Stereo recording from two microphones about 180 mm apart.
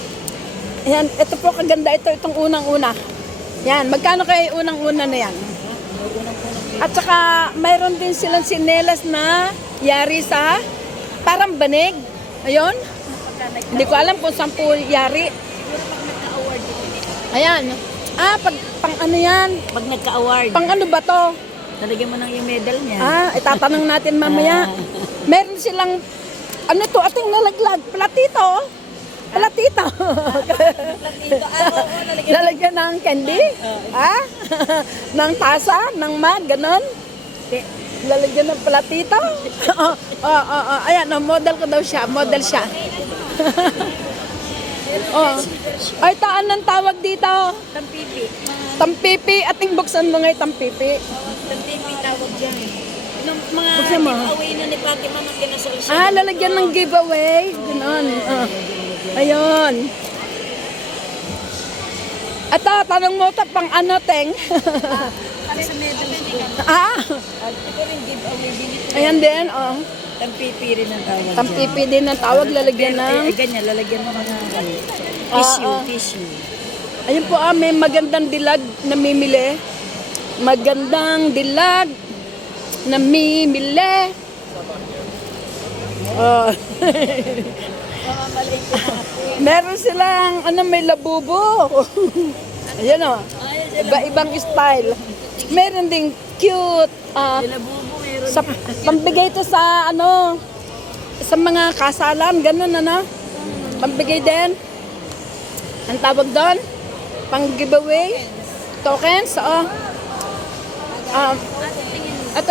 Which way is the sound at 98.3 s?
5° left (ahead or behind).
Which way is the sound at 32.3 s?
10° right (ahead or behind).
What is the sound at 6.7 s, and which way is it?
Speech, centre (ahead or behind).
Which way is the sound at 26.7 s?
10° right (ahead or behind).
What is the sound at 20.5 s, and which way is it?
Speech, 5° right (ahead or behind).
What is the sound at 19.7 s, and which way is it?
Speech, 30° left (ahead or behind).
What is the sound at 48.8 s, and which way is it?
Speech, centre (ahead or behind).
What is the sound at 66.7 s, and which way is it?
Speech, 5° left (ahead or behind).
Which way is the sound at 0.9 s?
15° left (ahead or behind).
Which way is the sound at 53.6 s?
50° left (ahead or behind).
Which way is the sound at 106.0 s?
10° right (ahead or behind).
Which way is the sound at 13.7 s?
5° right (ahead or behind).